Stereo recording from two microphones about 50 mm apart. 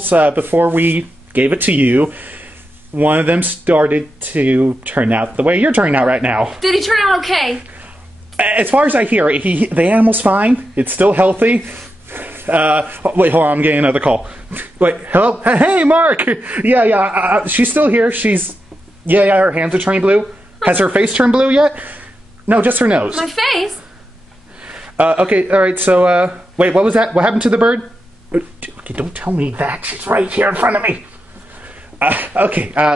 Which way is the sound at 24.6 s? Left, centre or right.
Centre.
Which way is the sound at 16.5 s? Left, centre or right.
Right.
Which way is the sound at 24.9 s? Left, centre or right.
Right.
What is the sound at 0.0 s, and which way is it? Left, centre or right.
Speech, right.